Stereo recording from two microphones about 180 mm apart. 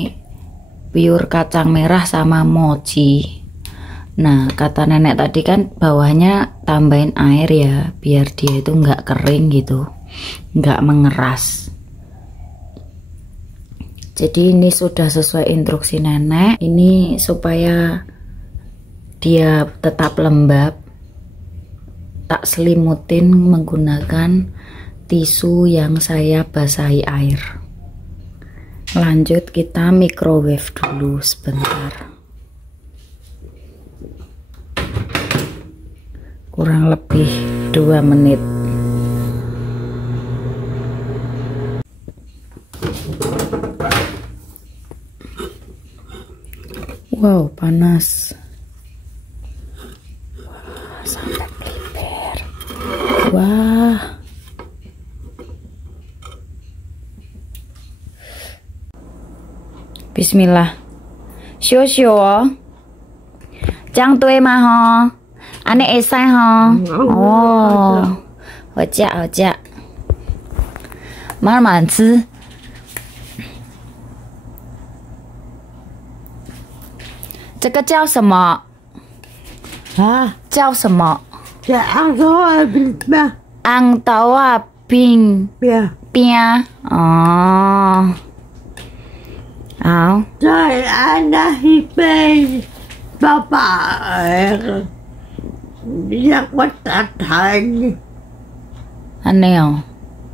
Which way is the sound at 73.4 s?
5° right (ahead or behind).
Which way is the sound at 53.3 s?
25° left (ahead or behind).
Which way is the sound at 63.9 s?
10° left (ahead or behind).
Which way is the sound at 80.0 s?
45° right (ahead or behind).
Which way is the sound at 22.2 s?
5° left (ahead or behind).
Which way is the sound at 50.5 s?
15° left (ahead or behind).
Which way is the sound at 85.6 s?
15° right (ahead or behind).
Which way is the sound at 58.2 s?
25° left (ahead or behind).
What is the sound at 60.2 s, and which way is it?
Speech, 5° left (ahead or behind).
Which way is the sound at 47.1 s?
15° left (ahead or behind).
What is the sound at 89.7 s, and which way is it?
Speech, 10° right (ahead or behind).